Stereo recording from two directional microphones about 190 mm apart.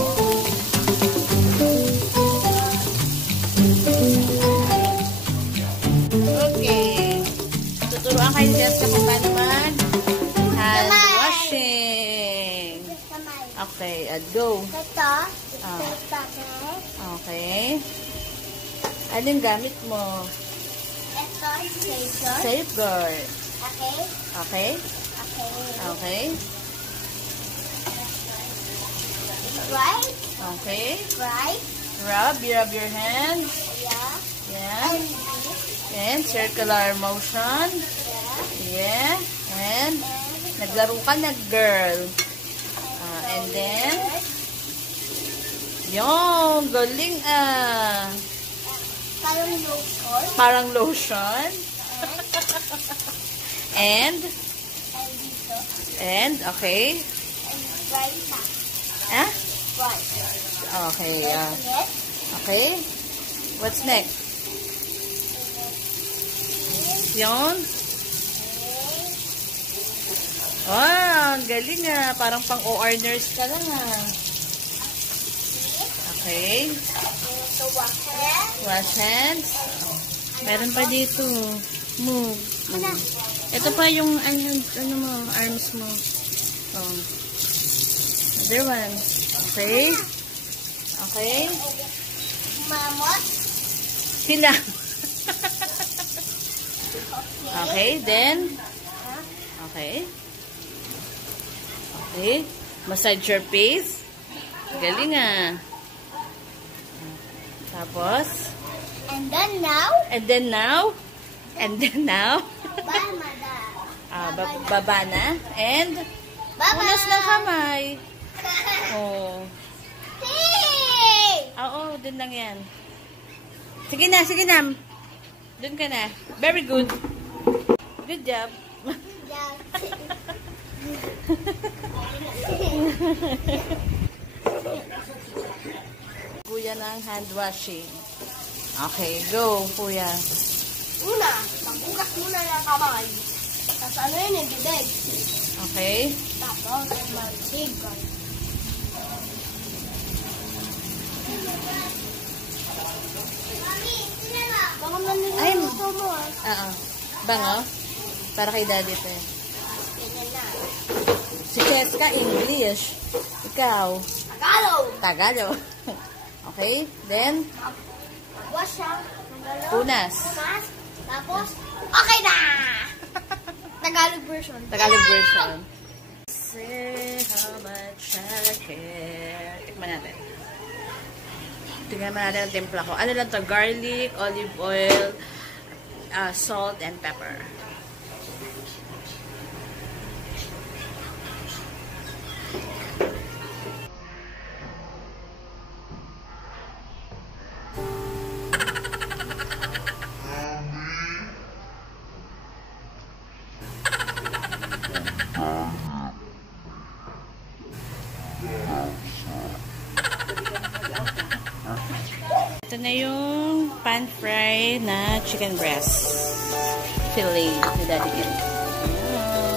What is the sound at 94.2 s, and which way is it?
A woman's voice, 10° left (ahead or behind).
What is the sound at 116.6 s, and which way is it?
A child's voice, 10° left (ahead or behind).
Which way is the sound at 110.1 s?
10° right (ahead or behind).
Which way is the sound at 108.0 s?
10° right (ahead or behind).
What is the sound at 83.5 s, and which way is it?
Speech, 25° left (ahead or behind).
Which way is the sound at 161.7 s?
20° left (ahead or behind).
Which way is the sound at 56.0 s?
5° left (ahead or behind).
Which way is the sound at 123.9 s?
15° left (ahead or behind).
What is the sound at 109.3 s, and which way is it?
A child's voice, 10° right (ahead or behind).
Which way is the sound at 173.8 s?
Centre (ahead or behind).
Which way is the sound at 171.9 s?
5° left (ahead or behind).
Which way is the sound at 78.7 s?
15° left (ahead or behind).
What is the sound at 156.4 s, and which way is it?
A woman's voice, 20° left (ahead or behind).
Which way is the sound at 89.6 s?
15° left (ahead or behind).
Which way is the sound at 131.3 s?
15° right (ahead or behind).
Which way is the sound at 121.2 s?
5° left (ahead or behind).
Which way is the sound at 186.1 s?
5° left (ahead or behind).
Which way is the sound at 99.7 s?
15° left (ahead or behind).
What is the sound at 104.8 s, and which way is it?
Speech, 20° left (ahead or behind).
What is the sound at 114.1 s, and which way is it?
A woman's voice, 10° right (ahead or behind).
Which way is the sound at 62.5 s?
20° left (ahead or behind).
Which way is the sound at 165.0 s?
20° left (ahead or behind).